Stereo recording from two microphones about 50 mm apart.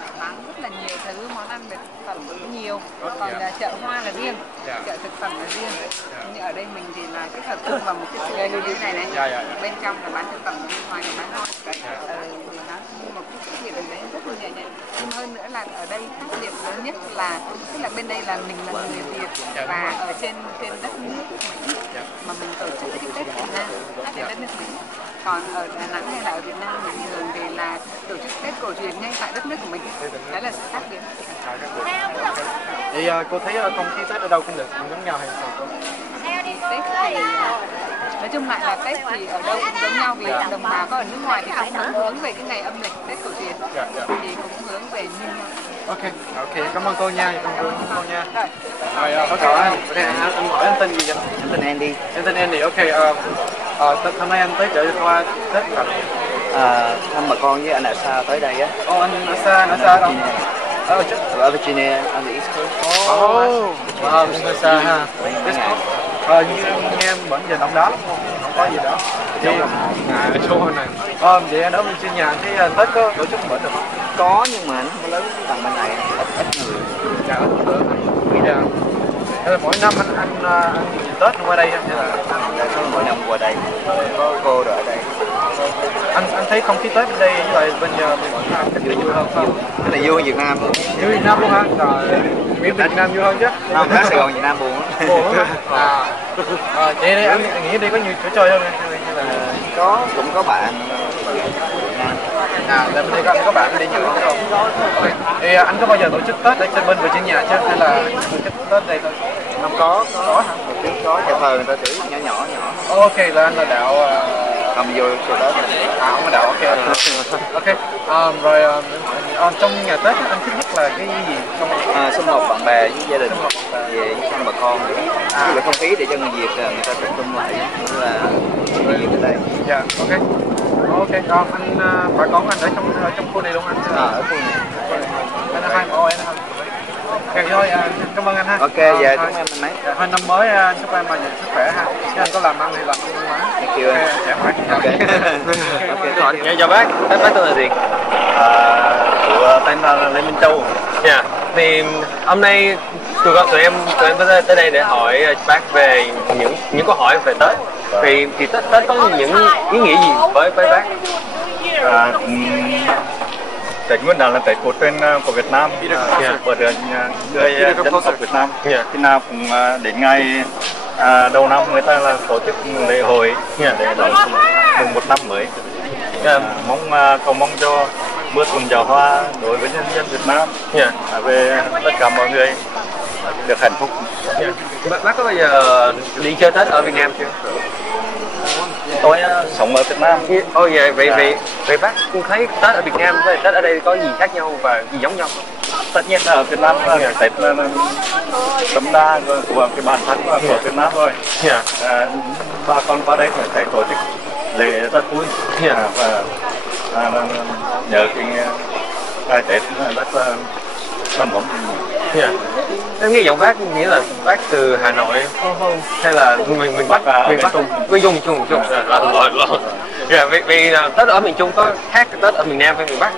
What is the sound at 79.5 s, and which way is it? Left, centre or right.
Speech, centre.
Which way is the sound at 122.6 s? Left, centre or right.
Centre.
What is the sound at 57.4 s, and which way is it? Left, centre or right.
A man's voice, right.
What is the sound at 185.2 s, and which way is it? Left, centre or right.
Speech, centre.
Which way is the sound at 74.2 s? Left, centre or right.
Centre.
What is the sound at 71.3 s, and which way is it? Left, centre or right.
Speech, centre.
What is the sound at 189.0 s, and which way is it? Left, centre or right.
Speech, centre.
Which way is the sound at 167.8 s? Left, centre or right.
Right.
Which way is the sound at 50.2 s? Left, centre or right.
Centre.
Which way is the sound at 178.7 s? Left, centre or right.
Centre.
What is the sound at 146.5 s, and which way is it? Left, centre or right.
Speech, centre.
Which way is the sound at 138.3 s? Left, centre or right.
Centre.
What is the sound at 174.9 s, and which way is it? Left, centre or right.
Speech, centre.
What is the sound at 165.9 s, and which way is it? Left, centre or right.
Speech, centre.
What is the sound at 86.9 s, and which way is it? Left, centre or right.
Speech, centre.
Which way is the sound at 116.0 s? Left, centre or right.
Left.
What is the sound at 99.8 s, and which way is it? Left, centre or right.
Speech, right.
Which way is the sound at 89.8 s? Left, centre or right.
Centre.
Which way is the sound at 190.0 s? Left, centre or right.
Centre.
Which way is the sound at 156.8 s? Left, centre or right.
Centre.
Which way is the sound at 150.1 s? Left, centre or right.
Centre.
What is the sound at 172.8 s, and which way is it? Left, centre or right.
Speech, centre.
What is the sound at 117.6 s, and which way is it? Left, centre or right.
Speech, centre.